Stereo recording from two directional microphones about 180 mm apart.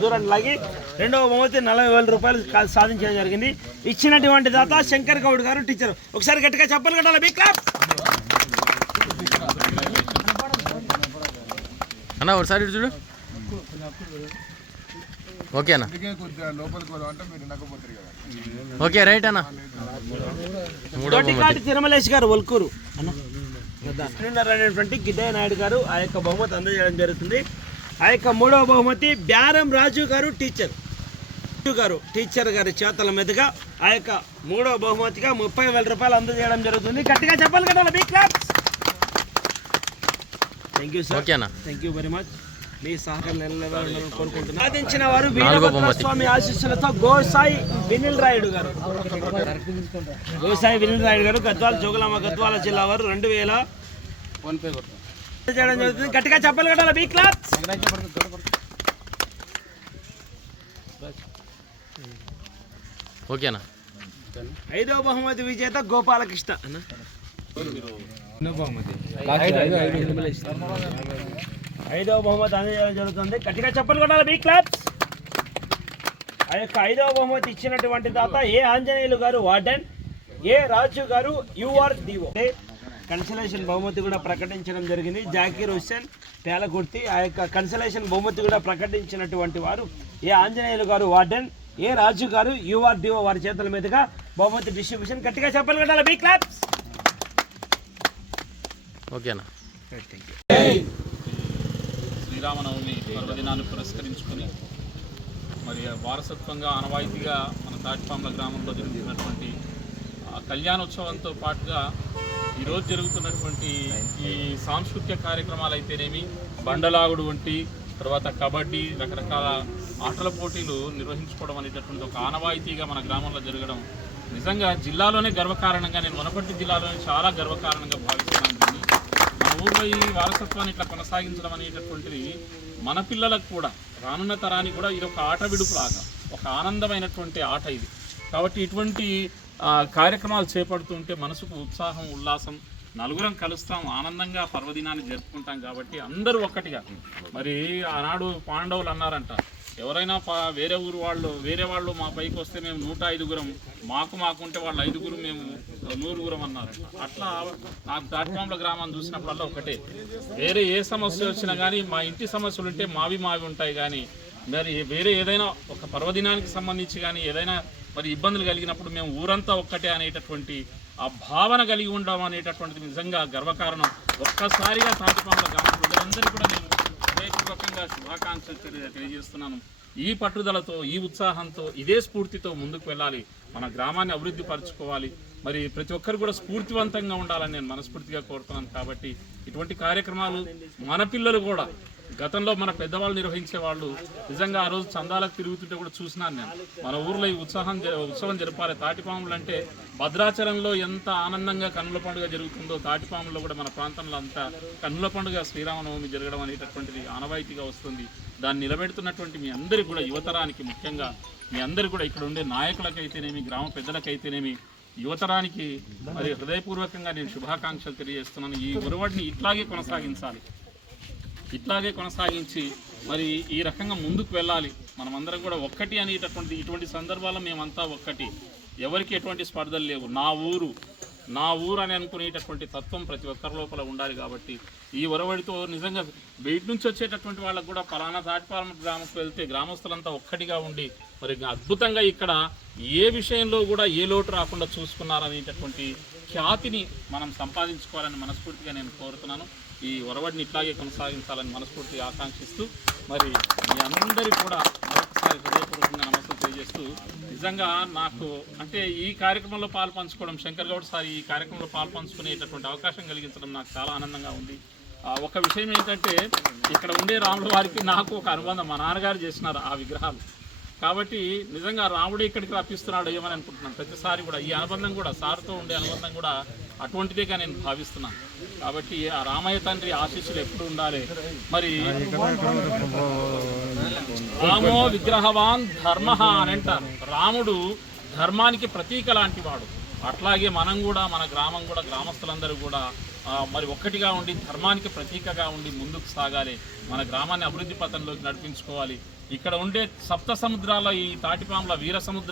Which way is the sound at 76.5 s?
60° left (ahead or behind).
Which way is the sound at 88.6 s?
60° left (ahead or behind).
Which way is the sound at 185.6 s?
35° left (ahead or behind).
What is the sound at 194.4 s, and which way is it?
A man's voice, 5° left (ahead or behind).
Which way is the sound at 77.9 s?
45° left (ahead or behind).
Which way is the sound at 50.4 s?
70° left (ahead or behind).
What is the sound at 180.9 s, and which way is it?
A man's voice, 35° left (ahead or behind).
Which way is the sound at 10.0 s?
30° right (ahead or behind).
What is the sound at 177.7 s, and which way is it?
Speech, 5° right (ahead or behind).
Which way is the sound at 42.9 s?
70° left (ahead or behind).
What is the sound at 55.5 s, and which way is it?
Speech, 75° left (ahead or behind).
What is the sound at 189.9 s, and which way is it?
A man's voice, centre (ahead or behind).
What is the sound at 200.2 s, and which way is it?
Speech, 35° left (ahead or behind).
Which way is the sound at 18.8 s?
15° left (ahead or behind).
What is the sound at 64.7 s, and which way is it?
A man's voice, 90° left.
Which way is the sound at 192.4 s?
5° left (ahead or behind).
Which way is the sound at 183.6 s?
5° left (ahead or behind).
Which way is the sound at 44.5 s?
60° left (ahead or behind).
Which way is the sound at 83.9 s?
60° left (ahead or behind).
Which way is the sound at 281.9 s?
55° left (ahead or behind).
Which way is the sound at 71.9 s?
65° left (ahead or behind).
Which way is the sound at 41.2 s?
5° left (ahead or behind).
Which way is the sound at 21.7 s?
40° left (ahead or behind).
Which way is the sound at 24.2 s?
60° left (ahead or behind).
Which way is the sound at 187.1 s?
5° left (ahead or behind).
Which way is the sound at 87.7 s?
40° left (ahead or behind).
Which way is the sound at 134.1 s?
Centre (ahead or behind).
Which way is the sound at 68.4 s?
70° left (ahead or behind).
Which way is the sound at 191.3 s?
30° left (ahead or behind).